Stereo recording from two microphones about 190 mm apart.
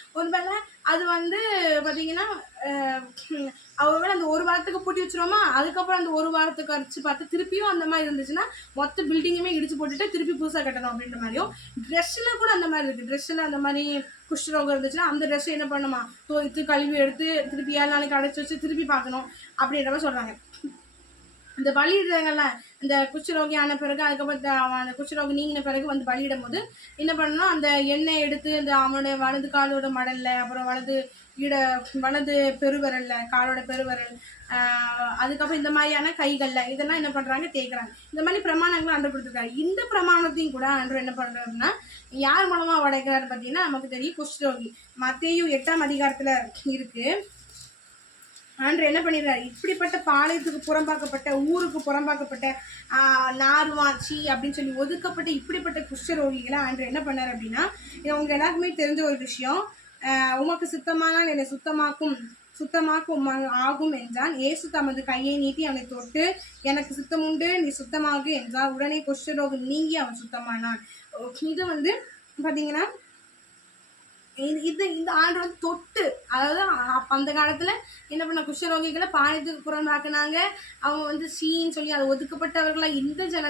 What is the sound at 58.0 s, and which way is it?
Speech, 15° left (ahead or behind).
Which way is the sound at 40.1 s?
20° left (ahead or behind).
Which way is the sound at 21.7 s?
20° left (ahead or behind).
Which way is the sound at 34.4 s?
20° left (ahead or behind).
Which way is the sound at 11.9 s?
20° left (ahead or behind).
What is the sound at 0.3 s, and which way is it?
A woman's voice, 20° left (ahead or behind).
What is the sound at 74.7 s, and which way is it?
A woman's voice, 15° left (ahead or behind).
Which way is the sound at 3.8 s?
15° left (ahead or behind).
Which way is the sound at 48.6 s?
15° left (ahead or behind).